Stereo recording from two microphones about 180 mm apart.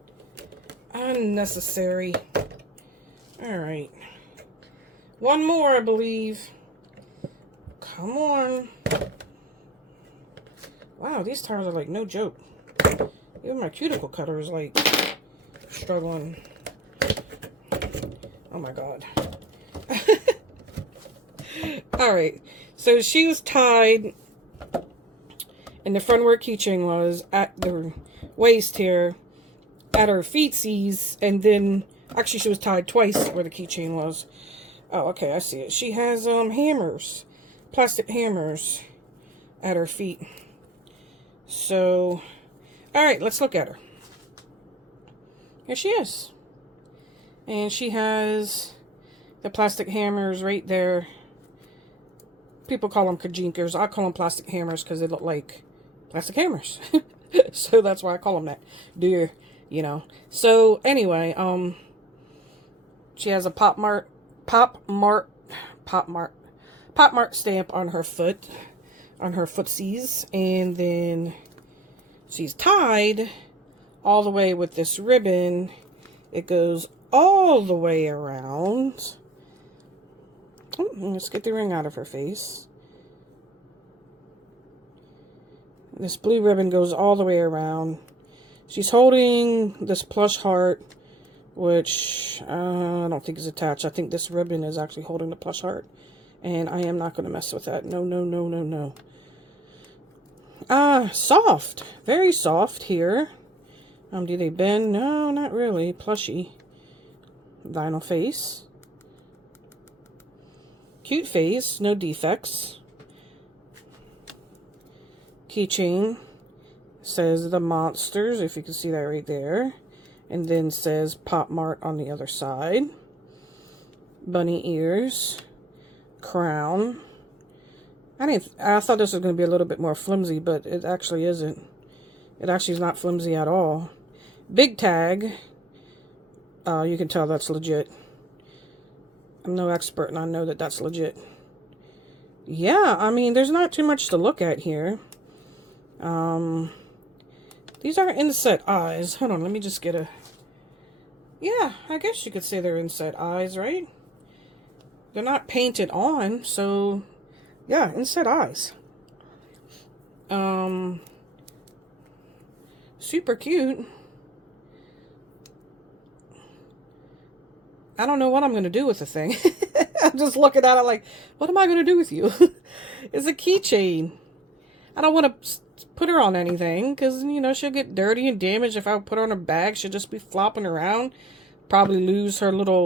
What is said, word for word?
Unnecessary. All right. One more, I believe. Come on. Wow, these tires are like no joke. Even my cuticle cutter is like struggling. Oh my God. All right. So she was tied, and the front where keychain was at the waist here, at her feetsies, and then actually she was tied twice where the keychain was. Oh, okay, I see it. She has um hammers, plastic hammers at her feet. So, all right, let's look at her. Here she is. And she has the plastic hammers right there. People call them kajinkers. I call them plastic hammers because they look like plastic hammers. So that's why I call them that. Dear, you know. So anyway, um, she has a Pop Mart, Pop Mart, Pop Mart, Pop Mart stamp on her foot, on her footsies, and then she's tied all the way with this ribbon. It goes all the way around. Oh, let's get the ring out of her face. This blue ribbon goes all the way around. She's holding this plush heart, which uh, I don't think is attached. I think this ribbon is actually holding the plush heart. And I am not going to mess with that. No, no, no, no, no. Ah, uh, soft. Very soft here. Um, do they bend? No, not really. Plushy. Vinyl face. Cute face. No defects. Keychain. Says the Monsters, if you can see that right there. And then says Pop Mart on the other side. Bunny ears. Crown. I didn't. I thought this was going to be a little bit more flimsy, but it actually isn't. It actually is not flimsy at all. Big tag. Uh, you can tell that's legit. I'm no expert, and I know that that's legit. Yeah, I mean, there's not too much to look at here. Um, these are inset eyes. Hold on, let me just get a... Yeah, I guess you could say they're inset eyes, right? They're not painted on, so... Yeah, inset eyes. Um, super cute. I don't know what I'm going to do with the thing. I'm just looking at it like, what am I going to do with you? It's a keychain. I don't want to put her on anything because, you know, she'll get dirty and damaged. If I put her on a bag, she'll just be flopping around. Probably lose her little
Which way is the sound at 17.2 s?
75° right (ahead or behind).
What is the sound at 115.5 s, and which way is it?
Speech, 25° right (ahead or behind).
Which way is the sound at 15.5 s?
60° right (ahead or behind).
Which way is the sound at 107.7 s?
20° right (ahead or behind).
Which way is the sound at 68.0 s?
45° right (ahead or behind).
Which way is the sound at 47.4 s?
25° right (ahead or behind).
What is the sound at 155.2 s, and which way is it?
Speech, 35° right (ahead or behind).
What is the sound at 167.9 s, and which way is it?
Speech, 30° right (ahead or behind).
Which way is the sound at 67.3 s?
25° right (ahead or behind).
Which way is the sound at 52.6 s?
25° right (ahead or behind).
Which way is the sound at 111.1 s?
30° right (ahead or behind).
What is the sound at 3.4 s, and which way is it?
Speech, 45° right (ahead or behind).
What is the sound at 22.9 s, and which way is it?
Speech, 45° right (ahead or behind).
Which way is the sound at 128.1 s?
20° right (ahead or behind).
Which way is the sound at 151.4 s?
30° right (ahead or behind).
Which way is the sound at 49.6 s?
25° right (ahead or behind).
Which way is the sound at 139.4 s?
25° right (ahead or behind).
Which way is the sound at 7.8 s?
50° right (ahead or behind).